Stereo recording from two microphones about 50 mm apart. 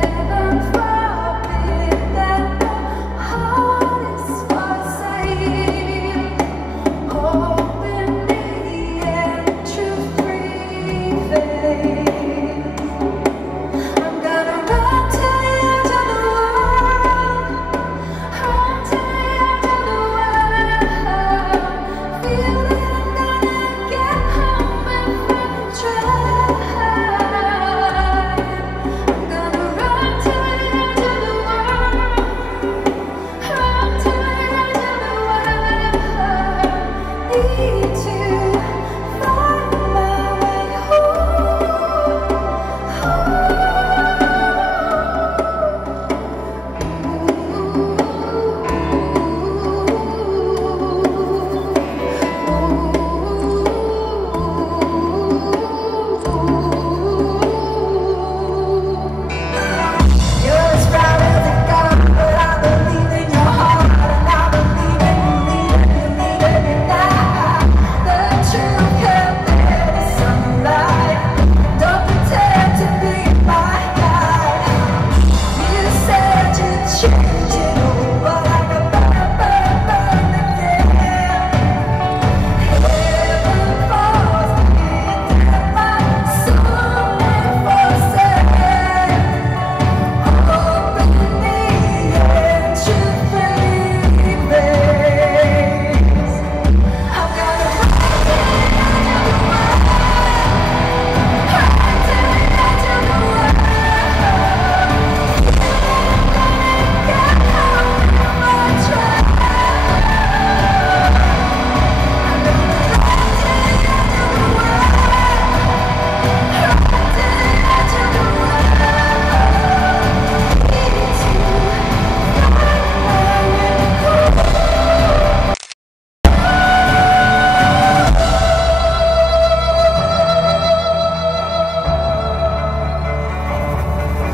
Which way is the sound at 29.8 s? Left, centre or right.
Centre.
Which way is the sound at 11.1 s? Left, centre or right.
Centre.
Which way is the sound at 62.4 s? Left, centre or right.
Centre.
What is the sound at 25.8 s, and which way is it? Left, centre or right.
Music, centre.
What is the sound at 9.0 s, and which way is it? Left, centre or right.
Music, centre.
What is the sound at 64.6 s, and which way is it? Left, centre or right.
Music, centre.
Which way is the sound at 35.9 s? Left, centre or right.
Centre.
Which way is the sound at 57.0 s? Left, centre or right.
Centre.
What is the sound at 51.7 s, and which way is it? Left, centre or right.
Music, centre.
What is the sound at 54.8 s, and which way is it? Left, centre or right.
Music, centre.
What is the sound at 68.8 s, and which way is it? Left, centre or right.
Music, centre.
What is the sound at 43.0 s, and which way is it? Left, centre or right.
Music, centre.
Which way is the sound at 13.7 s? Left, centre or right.
Centre.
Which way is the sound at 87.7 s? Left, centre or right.
Centre.